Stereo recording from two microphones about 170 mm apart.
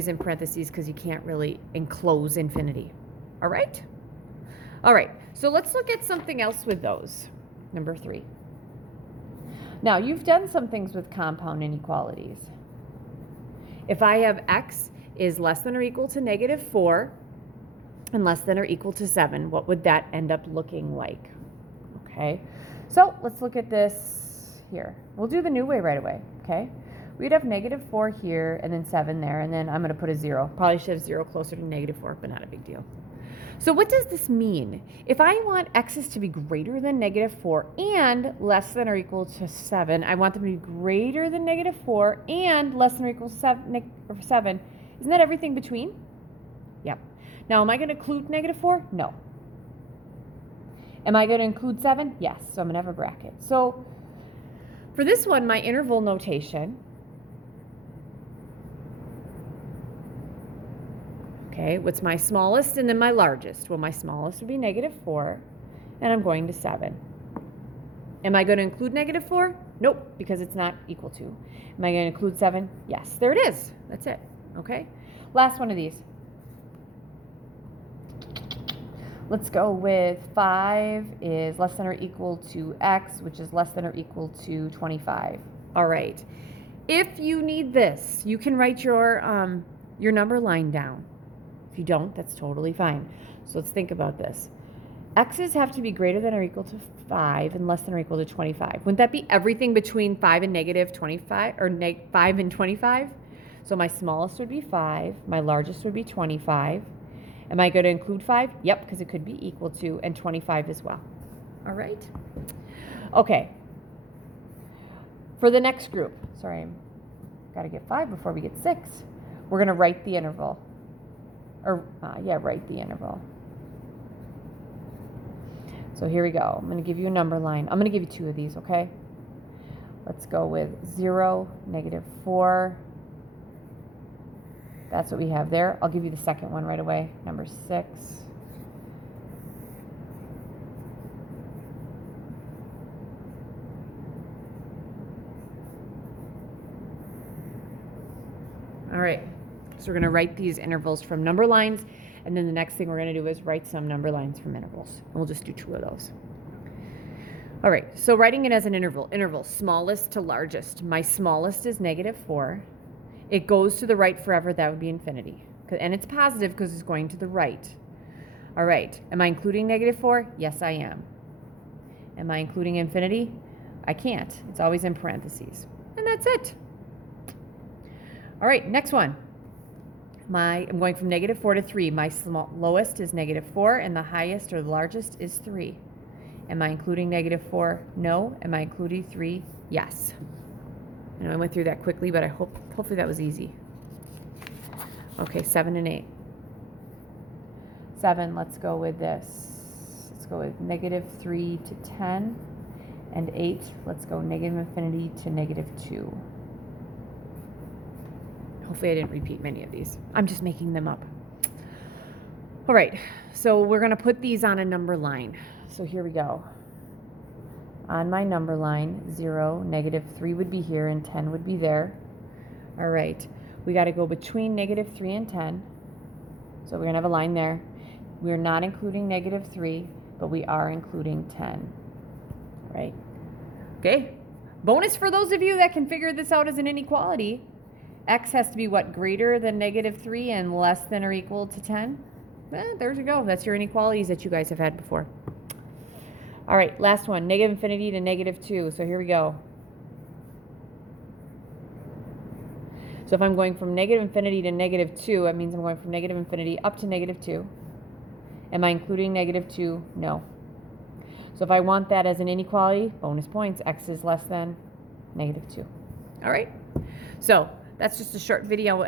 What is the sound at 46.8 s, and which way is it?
A woman's voice, 45° right (ahead or behind).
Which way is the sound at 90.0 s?
80° right.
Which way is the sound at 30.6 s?
40° right (ahead or behind).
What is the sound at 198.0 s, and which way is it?
Speech, 20° right (ahead or behind).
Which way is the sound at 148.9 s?
80° right.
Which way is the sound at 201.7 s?
20° right (ahead or behind).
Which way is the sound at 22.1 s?
35° right (ahead or behind).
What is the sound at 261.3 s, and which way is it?
A woman's voice, 30° right (ahead or behind).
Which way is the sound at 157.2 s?
60° right (ahead or behind).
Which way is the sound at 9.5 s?
25° right (ahead or behind).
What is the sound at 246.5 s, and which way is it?
A woman's voice, 40° right (ahead or behind).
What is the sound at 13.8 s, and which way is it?
A woman's voice, 45° right (ahead or behind).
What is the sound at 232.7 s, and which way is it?
Speech, 40° right (ahead or behind).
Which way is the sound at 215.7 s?
30° right (ahead or behind).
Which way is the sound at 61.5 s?
50° right (ahead or behind).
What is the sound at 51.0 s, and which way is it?
A woman's voice, 30° right (ahead or behind).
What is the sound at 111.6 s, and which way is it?
A woman's voice, 80° right.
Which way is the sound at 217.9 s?
25° right (ahead or behind).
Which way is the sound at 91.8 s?
50° right (ahead or behind).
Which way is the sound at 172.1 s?
50° right (ahead or behind).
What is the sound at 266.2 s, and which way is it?
Speech, 65° right (ahead or behind).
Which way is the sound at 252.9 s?
40° right (ahead or behind).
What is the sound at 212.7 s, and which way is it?
A woman's voice, 60° right (ahead or behind).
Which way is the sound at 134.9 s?
25° right (ahead or behind).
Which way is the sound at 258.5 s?
35° right (ahead or behind).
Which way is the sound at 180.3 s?
55° right (ahead or behind).